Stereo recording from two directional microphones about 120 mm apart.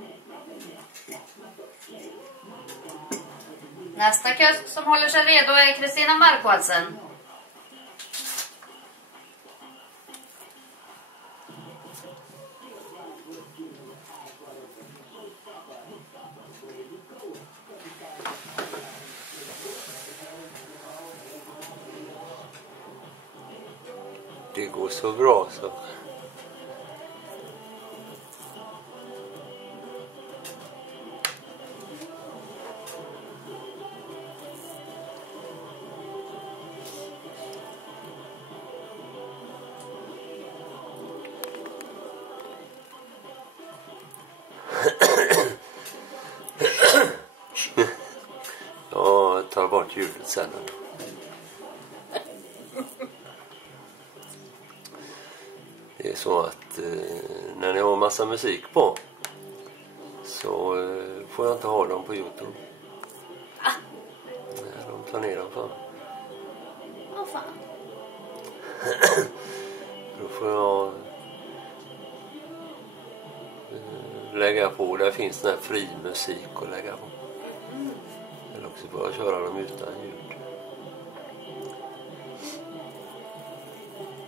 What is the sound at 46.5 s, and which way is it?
Cough, 15° right (ahead or behind).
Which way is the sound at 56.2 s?
20° right (ahead or behind).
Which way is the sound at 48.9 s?
25° right (ahead or behind).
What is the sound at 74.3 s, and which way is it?
Speech, 25° right (ahead or behind).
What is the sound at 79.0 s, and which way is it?
Speech, 25° right (ahead or behind).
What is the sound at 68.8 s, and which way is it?
Wheeze, 25° right (ahead or behind).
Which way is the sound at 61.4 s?
25° right (ahead or behind).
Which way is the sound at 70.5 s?
25° right (ahead or behind).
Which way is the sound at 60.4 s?
20° right (ahead or behind).